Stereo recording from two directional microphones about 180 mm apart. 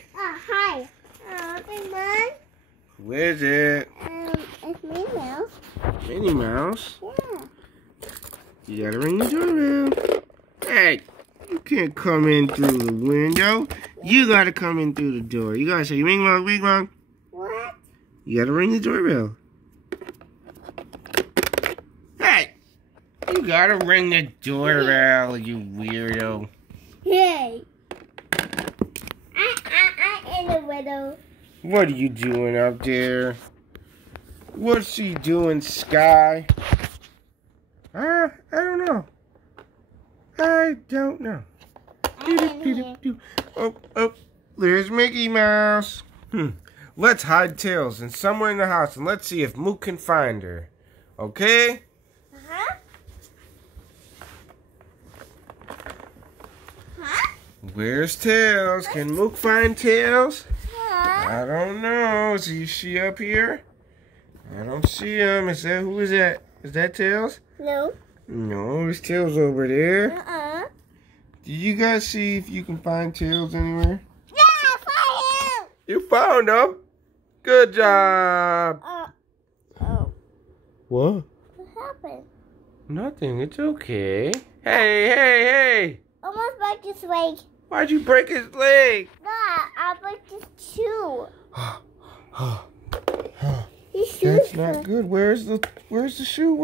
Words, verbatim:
Uh, hi. Uh, Mom. Who is it? Um, it's Minnie Mouse. Minnie Mouse? Yeah. You gotta ring the doorbell. Hey, you can't come in through the window. You gotta come in through the door. You gotta say, ring long, ring long. What? You gotta ring the doorbell. Hey, you gotta ring the doorbell, you weirdo. Hey. I, I, I'm in the window. What are you doing up there? What's she doing, Sky? Uh, I don't know. I don't know. Oh, oh, there's Mickey Mouse. Hmm. Let's hide Tails and somewhere in the house and let's see if Mook can find her. Okay? Uh-huh. Huh? Where's Tails? Can Mook find Tails? I don't know. Is he, is she up here? I don't see him. Is that, who is that? Is that Tails? No. No, there's Tails over there. Uh-uh. Do you guys see if you can find Tails anywhere? Yeah, I found him. You found him? Good job. Uh, oh. What? What happened? Nothing. It's okay. Hey, hey, hey. Almost broke his leg. Why'd you break his leg? No, I broke his shoe. His shoe. That's not good. Where's the Where's the shoe?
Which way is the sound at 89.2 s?
5° right (ahead or behind).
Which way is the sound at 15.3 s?
15° right (ahead or behind).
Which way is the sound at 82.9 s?
5° right (ahead or behind).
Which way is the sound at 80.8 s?
45° left (ahead or behind).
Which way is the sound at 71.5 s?
30° left (ahead or behind).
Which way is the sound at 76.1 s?
10° left (ahead or behind).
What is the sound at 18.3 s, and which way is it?
Speech, centre (ahead or behind).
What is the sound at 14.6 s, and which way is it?
Speech, centre (ahead or behind).